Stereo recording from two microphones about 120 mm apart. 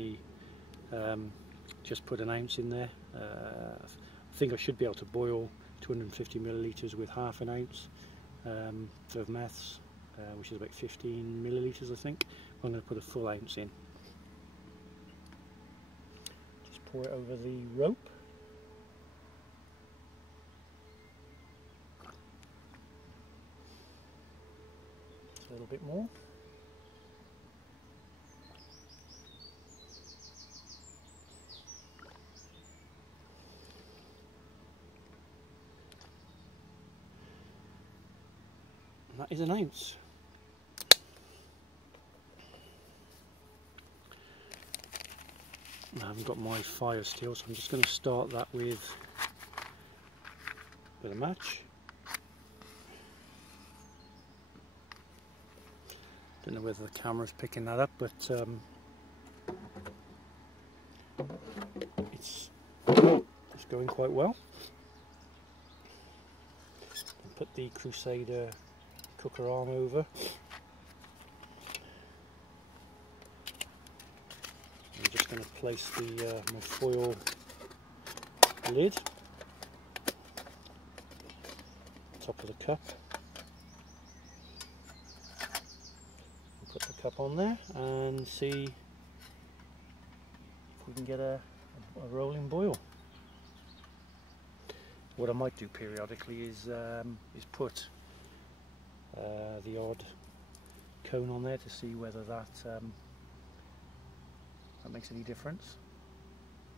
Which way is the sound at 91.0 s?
45° right (ahead or behind).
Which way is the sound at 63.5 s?
65° right (ahead or behind).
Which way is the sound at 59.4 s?
30° left (ahead or behind).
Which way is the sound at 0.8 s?
50° right (ahead or behind).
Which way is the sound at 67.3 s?
65° right (ahead or behind).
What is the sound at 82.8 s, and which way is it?
Keys jangling, 10° left (ahead or behind).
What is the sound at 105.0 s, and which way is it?
Speech, 25° right (ahead or behind).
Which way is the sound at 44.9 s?
90° left.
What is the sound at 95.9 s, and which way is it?
Speech, 20° right (ahead or behind).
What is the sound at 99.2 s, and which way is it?
Speech, 55° right (ahead or behind).